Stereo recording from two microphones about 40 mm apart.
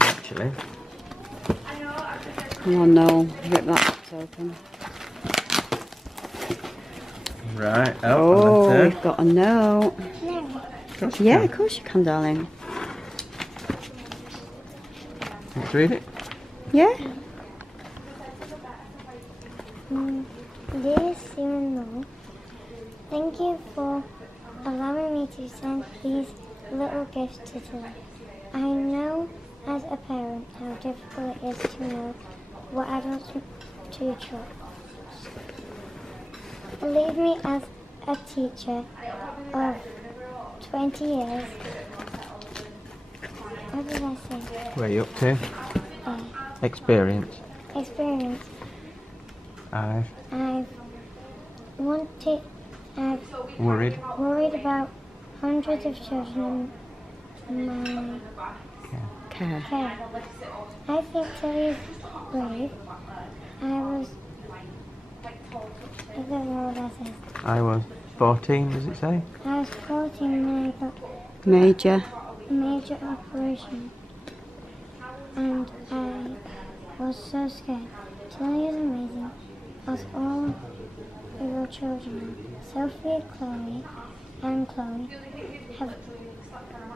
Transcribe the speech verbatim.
actually. Come on, Noel, rip that open. Right, oh, oh we've got a note. Of yeah, can. of course you can, darling. Let's read it. Yeah. Mm, dear Simon, thank you for allowing me to send these little gifts to today. I know as a parent how difficult it is to know what adults to trust. Believe me, as a teacher of twenty years, what did I say? Where are you up to? Uh, experience. Experience. I've. I've wanted. I've worried. Worried about hundreds of children in my care. care. I think Tilly is brave. I was. I don't know what that says. I was fourteen, does it say? I was fourteen when I got major major operation, and I was so scared. Tilly is amazing, as all of your children are. Sophie, Chloe, and Chloe have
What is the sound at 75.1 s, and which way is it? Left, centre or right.
A woman's voice, centre.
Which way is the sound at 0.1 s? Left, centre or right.
Centre.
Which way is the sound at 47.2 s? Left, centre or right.
Centre.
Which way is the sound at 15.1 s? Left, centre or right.
Centre.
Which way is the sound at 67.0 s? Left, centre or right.
Centre.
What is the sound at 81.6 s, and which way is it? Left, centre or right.
A woman's voice, centre.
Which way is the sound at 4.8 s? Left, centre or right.
Centre.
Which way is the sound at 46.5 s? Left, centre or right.
Left.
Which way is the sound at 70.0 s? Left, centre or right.
Centre.